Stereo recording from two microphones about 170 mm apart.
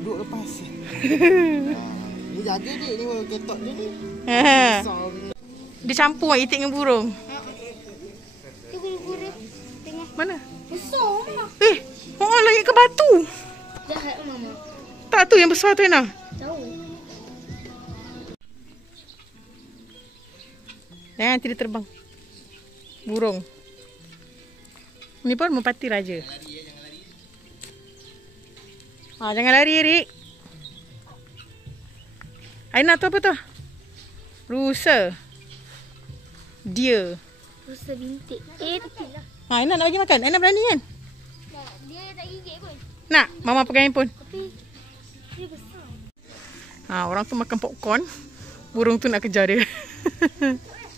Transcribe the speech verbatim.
Duduk lepas. Ha, ni jaga dia ni ketok dia ni. Ha. Dia campur itik dengan burung. Tu burung-burung tengah. Mana? Besar mama. Eh, orang lagi ke batu. Jahat mama. Tak tu yang besar tu Ena. Tahu. Eh, nanti dia terbang. Burung. Ni pun merpati raja. Ah, jangan lari, Erik. Aina tu apa tu? Rusa. Dia. Rusa bintik. Eh, tepilah. Ha, Aina nak bagi makan. Aina berani kan? Nak. Dia tak gigit pun. Nak? Mama pegang handphone. Tapi dia besar. Ha, orang tu makan popcorn. Burung tu nak kejar dia.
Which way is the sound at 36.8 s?
10° left (ahead or behind).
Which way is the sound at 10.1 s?
15° left (ahead or behind).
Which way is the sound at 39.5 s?
40° left (ahead or behind).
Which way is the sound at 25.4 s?
5° right (ahead or behind).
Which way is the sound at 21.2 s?
15° left (ahead or behind).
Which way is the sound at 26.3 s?
65° left (ahead or behind).